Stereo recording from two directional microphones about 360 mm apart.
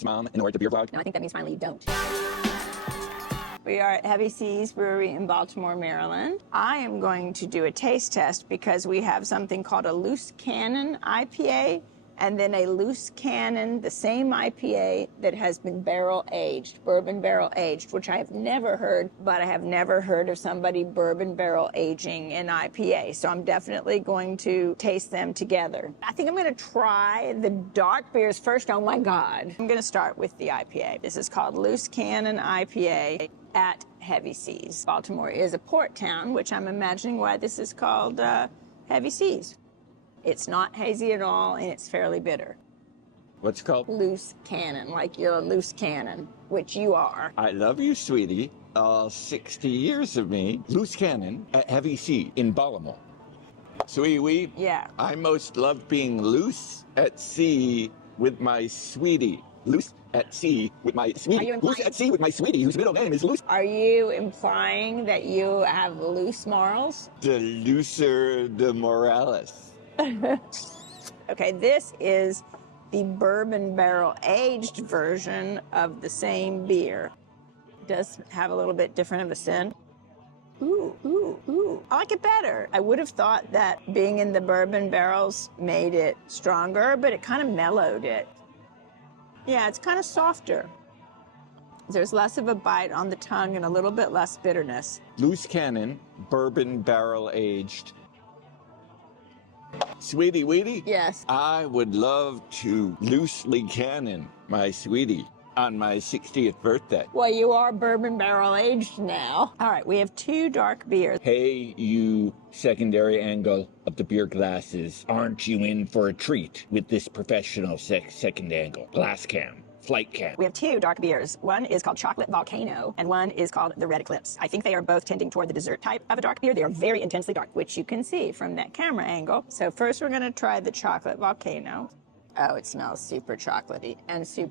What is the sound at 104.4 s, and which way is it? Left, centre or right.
Speech, left.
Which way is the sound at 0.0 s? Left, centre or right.
Left.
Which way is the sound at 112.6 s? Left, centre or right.
Left.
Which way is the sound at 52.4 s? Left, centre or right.
Left.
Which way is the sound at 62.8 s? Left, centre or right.
Left.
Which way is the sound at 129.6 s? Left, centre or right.
Right.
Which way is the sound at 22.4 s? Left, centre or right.
Right.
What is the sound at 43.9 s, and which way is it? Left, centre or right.
A woman's voice, right.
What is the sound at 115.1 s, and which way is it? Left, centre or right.
Speech, left.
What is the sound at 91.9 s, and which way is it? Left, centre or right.
Speech, right.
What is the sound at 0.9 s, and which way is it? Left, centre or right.
A woman's voice, right.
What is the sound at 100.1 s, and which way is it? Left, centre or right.
Speech, left.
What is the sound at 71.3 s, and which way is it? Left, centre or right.
Speech, right.